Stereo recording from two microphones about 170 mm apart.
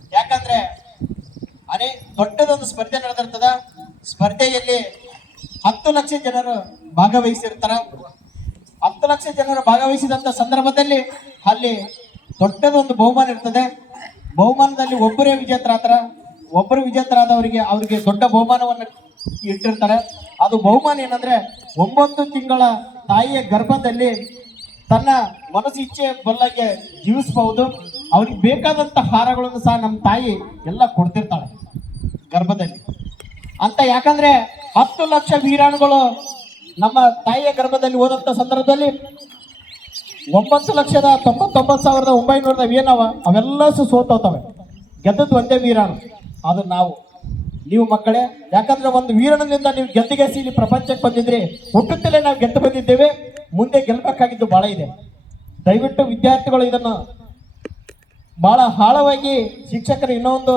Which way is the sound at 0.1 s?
5° left (ahead or behind).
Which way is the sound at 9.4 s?
20° left (ahead or behind).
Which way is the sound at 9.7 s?
5° left (ahead or behind).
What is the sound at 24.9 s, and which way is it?
Speech, 5° left (ahead or behind).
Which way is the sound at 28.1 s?
10° left (ahead or behind).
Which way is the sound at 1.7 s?
5° left (ahead or behind).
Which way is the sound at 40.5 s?
5° left (ahead or behind).